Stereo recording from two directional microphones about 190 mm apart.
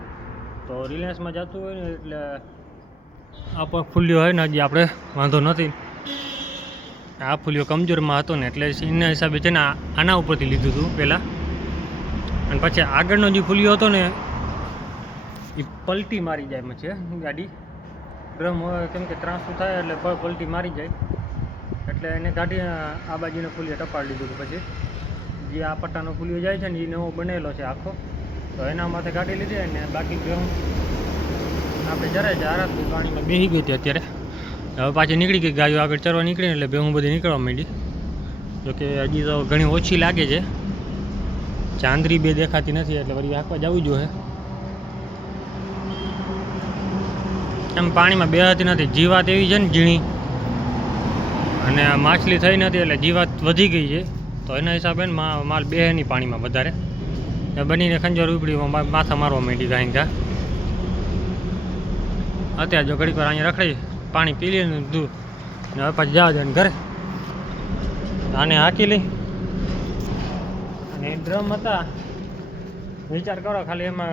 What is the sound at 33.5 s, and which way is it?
Speech, 20° left (ahead or behind).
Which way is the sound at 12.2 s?
10° right (ahead or behind).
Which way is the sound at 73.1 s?
10° left (ahead or behind).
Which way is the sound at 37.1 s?
5° right (ahead or behind).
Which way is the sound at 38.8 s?
5° right (ahead or behind).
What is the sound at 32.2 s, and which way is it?
Speech, centre (ahead or behind).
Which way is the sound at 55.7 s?
5° right (ahead or behind).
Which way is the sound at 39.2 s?
10° left (ahead or behind).